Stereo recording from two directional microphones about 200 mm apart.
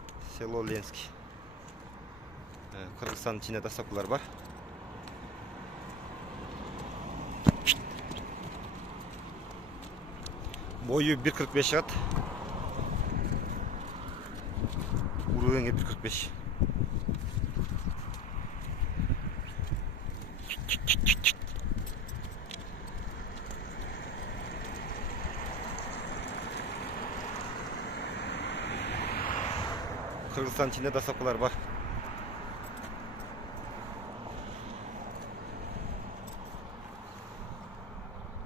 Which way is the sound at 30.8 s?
5° left (ahead or behind).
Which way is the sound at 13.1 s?
45° right (ahead or behind).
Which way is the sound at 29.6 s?
20° left (ahead or behind).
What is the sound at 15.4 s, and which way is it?
Speech, 10° left (ahead or behind).